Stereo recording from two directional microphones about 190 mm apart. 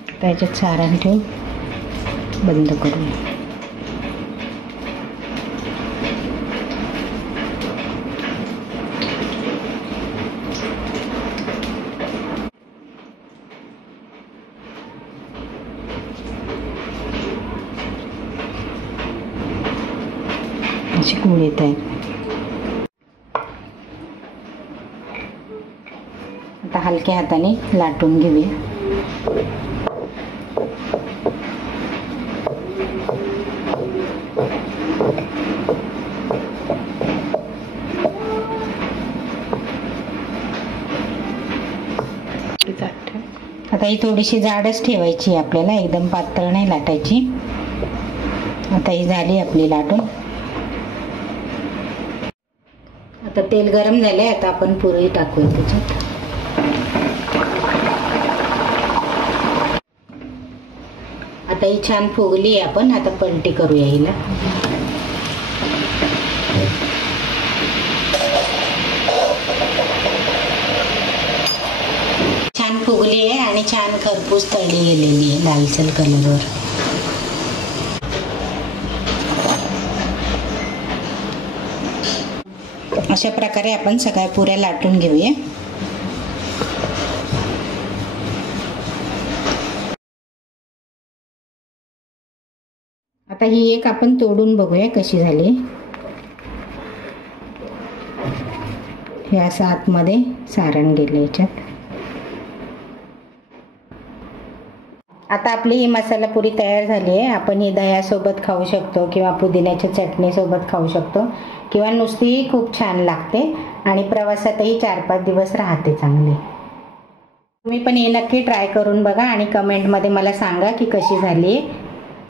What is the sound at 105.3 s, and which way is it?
A woman's voice, 15° left (ahead or behind).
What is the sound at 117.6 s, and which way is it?
A woman's voice, 20° left (ahead or behind).